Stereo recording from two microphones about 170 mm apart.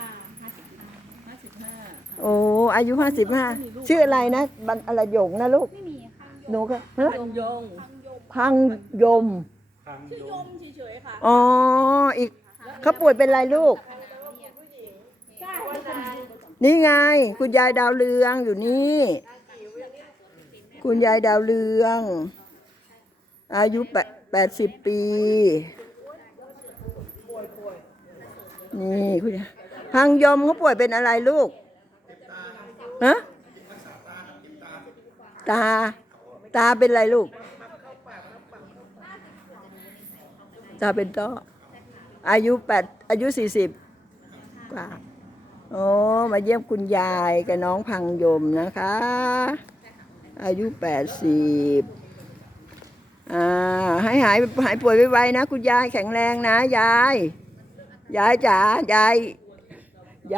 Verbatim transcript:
ห้าสิบห้าห้าสิบห้าโอ้อายุห้าสิบห้าชื่ออะไรนะบันอะไรหยงนะลูกไม่มีค่ะหนูก็พังยมพังยมชื่อยมเฉยๆค่ะอ๋ออีกเขาป่วยเป็นอะไรลูกนี่ไงคุณยายดาวเรืองอยู่นี่คุณยายดาวเรืองอายุแปดสิบปีนี่คุณพังยมเขาป่วยเป็นอะไรลูกฮะตาตาเป็นอะไรลูกตาเป็นต้ออายุแปดอายุสี่สิบกว่าโอ้มาเยี่ยมคุณยายกับน้องพังยมนะคะอายุแปดสิบอ่าให้หายหายป่วยไวๆนะคุณยายแข็งแรงนะยายยายจ๋ายาย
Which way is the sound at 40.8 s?
10° left (ahead or behind).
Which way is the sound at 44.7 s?
10° left (ahead or behind).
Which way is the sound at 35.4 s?
15° left (ahead or behind).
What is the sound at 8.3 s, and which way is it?
A woman's voice, 5° right (ahead or behind).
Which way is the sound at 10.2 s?
35° right (ahead or behind).